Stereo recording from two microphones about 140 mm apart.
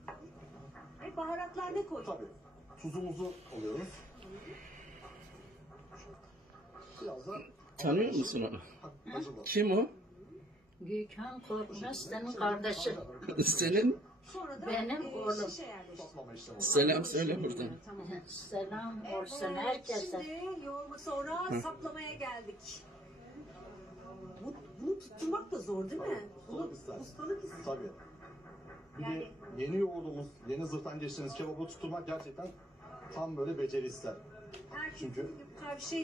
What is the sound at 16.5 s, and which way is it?
Speech, 90° right.